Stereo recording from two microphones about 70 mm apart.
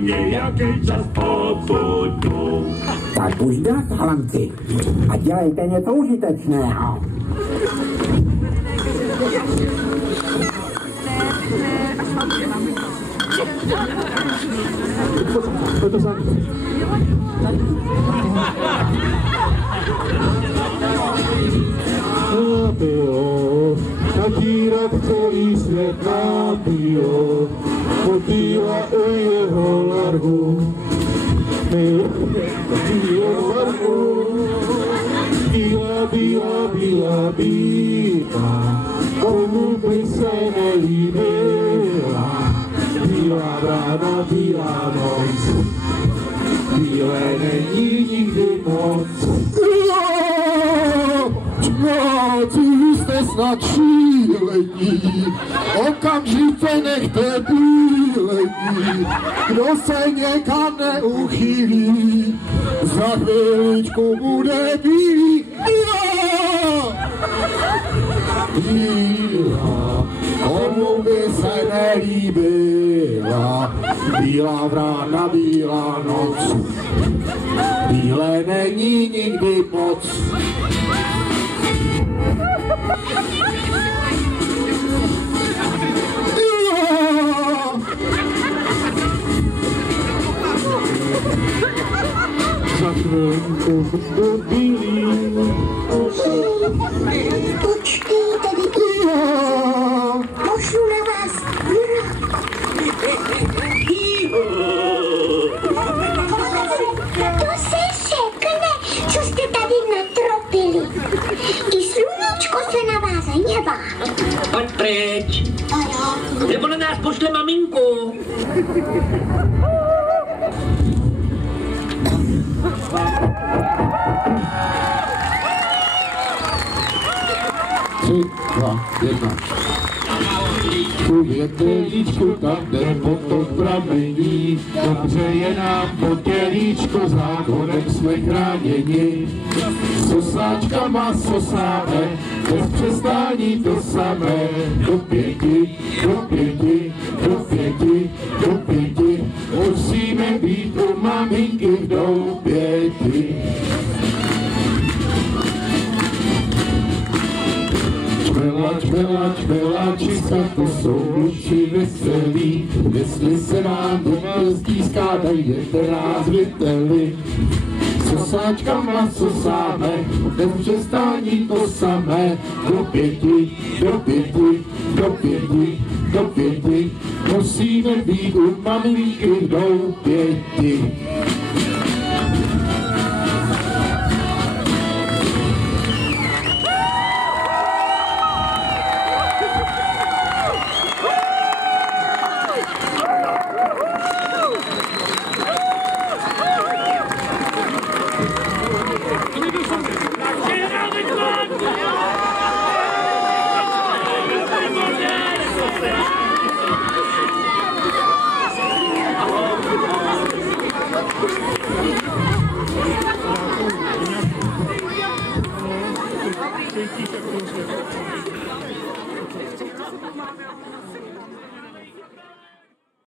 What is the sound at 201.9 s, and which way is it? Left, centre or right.
Run, centre.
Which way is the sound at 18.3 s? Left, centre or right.
Centre.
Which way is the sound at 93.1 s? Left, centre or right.
Right.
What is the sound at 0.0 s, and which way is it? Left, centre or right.
Music, right.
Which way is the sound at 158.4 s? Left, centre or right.
Centre.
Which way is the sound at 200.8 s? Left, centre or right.
Left.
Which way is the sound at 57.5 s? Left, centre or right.
Right.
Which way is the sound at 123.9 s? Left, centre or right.
Right.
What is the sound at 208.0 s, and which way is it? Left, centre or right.
Run, centre.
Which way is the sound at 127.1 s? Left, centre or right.
Right.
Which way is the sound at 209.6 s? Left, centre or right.
Right.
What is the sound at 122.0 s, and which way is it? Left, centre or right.
Vehicle, right.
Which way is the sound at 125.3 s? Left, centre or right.
Right.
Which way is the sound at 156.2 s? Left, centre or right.
Centre.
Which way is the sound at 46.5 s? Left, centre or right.
Right.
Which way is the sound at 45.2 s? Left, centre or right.
Right.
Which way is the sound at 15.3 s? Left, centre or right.
Right.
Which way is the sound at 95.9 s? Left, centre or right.
Right.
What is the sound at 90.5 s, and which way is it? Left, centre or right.
Music, left.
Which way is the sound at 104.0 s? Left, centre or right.
Right.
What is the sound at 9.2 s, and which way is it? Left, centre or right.
Music, right.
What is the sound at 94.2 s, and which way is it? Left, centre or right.
Speech, right.